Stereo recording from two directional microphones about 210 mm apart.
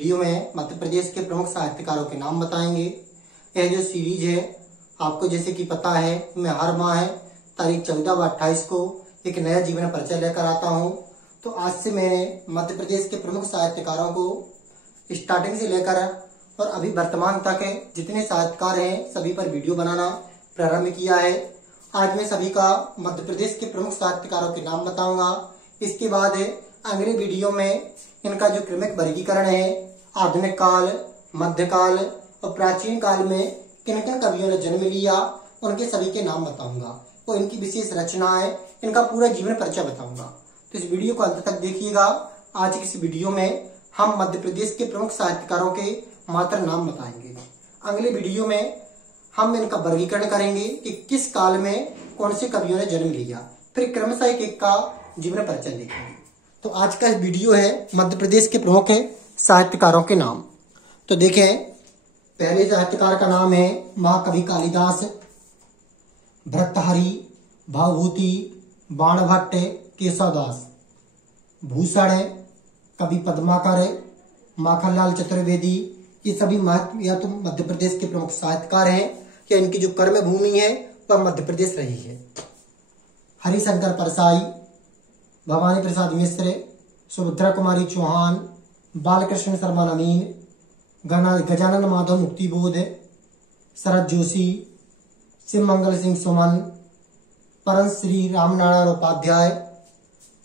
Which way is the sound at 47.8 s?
10° right (ahead or behind).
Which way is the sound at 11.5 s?
10° left (ahead or behind).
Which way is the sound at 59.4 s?
10° left (ahead or behind).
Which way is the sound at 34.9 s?
20° left (ahead or behind).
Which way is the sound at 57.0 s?
50° left (ahead or behind).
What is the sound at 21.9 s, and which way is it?
Speech, 15° left (ahead or behind).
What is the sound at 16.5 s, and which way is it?
A man's voice, 5° right (ahead or behind).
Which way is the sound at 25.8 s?
10° left (ahead or behind).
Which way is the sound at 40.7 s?
10° right (ahead or behind).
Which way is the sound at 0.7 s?
5° left (ahead or behind).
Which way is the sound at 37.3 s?
20° left (ahead or behind).